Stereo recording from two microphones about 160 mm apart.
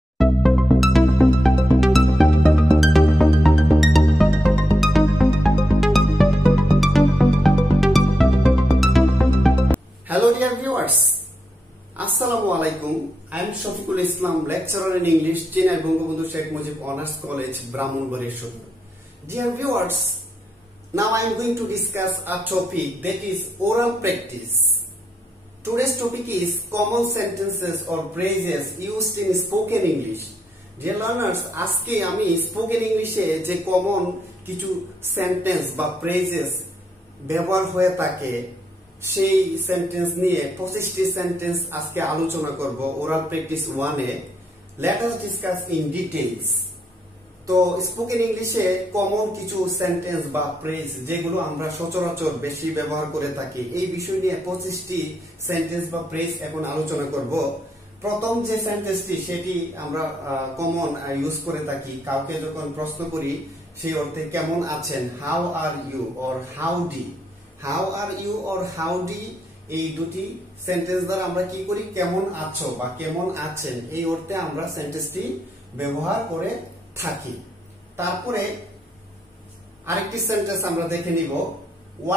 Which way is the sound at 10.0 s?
10° right (ahead or behind).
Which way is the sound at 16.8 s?
10° right (ahead or behind).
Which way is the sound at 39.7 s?
15° right (ahead or behind).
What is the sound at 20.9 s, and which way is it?
A woman's voice, 20° right (ahead or behind).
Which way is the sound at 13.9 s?
10° right (ahead or behind).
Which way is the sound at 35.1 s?
15° right (ahead or behind).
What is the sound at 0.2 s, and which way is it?
Music, centre (ahead or behind).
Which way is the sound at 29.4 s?
15° right (ahead or behind).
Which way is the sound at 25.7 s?
15° right (ahead or behind).